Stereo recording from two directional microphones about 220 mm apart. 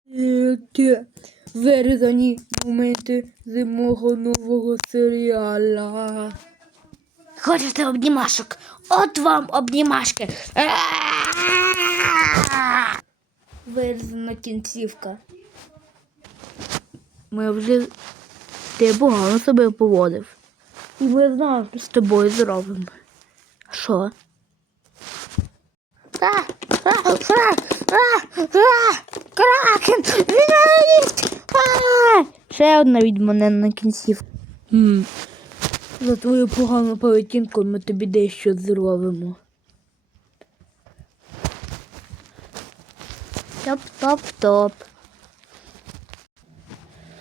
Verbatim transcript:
Вирізані моменти з мого нового серіала. Хочете обнімашок? От вам обнімашки. Вирізана кінцівка. Ми вже... Ти погано себе поводив. І ми знаємо, що з тобою зробимо. Що? Кракен! Ще одна відмінена кінцівка. Хм. За твою погану поведінку ми тобі дещо зробимо. Топ-топ-топ.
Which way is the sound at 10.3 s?
5° left (ahead or behind).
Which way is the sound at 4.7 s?
20° right (ahead or behind).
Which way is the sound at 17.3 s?
5° left (ahead or behind).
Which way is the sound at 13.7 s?
35° right (ahead or behind).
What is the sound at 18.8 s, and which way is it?
A woman's voice, 5° right (ahead or behind).